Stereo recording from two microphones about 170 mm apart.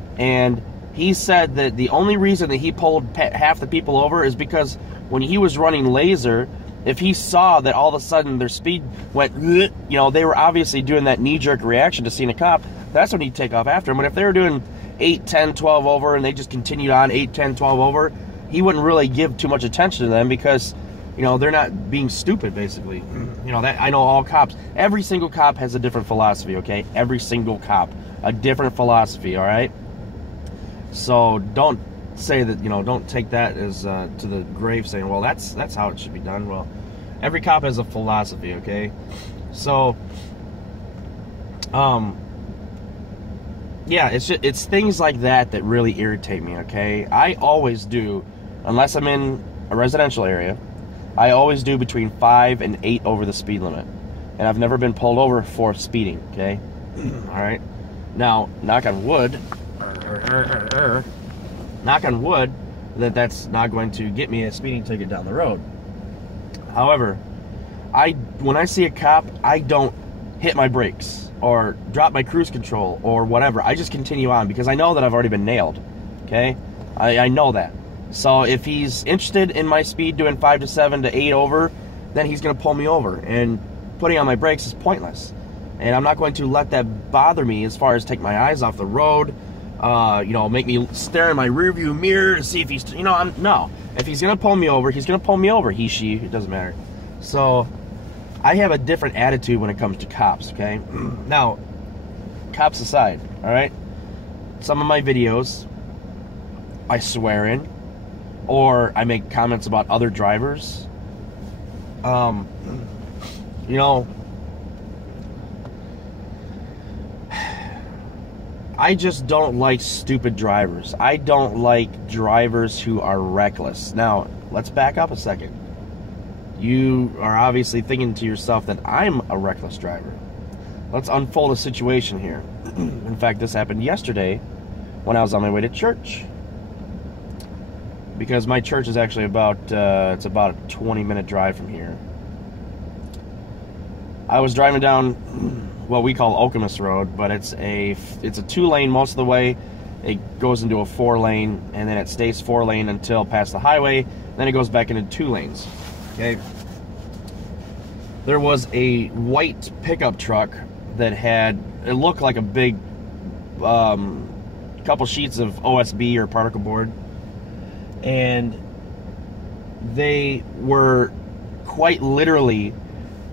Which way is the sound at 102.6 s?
50° left (ahead or behind).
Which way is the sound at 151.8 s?
45° left (ahead or behind).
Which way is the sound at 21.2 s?
50° left (ahead or behind).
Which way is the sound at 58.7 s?
50° left (ahead or behind).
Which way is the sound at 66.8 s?
45° left (ahead or behind).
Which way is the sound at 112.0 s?
45° left (ahead or behind).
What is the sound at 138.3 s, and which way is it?
Speech, 50° left (ahead or behind).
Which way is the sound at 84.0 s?
50° left (ahead or behind).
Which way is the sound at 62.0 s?
40° left (ahead or behind).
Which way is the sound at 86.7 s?
45° left (ahead or behind).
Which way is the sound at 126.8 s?
50° left (ahead or behind).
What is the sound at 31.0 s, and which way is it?
Speech, 45° left (ahead or behind).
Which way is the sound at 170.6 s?
50° left (ahead or behind).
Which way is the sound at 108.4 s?
50° left (ahead or behind).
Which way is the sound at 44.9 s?
50° left (ahead or behind).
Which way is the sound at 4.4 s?
40° left (ahead or behind).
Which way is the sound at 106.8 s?
50° left (ahead or behind).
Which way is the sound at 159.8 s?
50° left (ahead or behind).